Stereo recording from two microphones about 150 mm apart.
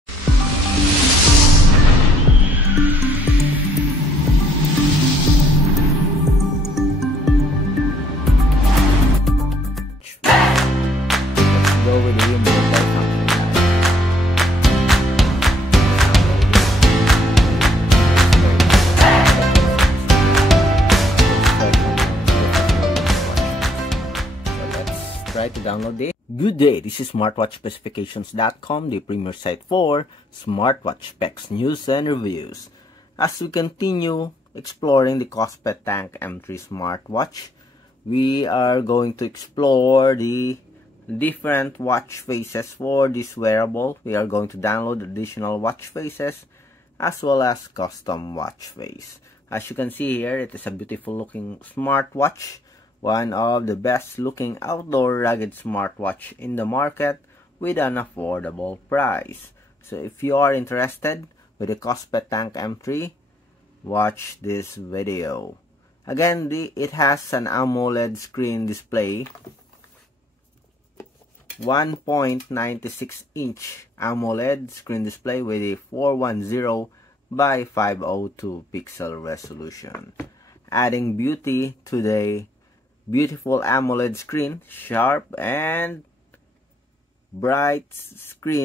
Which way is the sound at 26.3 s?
30° left (ahead or behind).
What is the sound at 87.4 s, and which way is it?
Speech, 20° left (ahead or behind).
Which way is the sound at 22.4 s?
Centre (ahead or behind).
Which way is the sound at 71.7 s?
25° left (ahead or behind).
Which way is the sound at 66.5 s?
20° left (ahead or behind).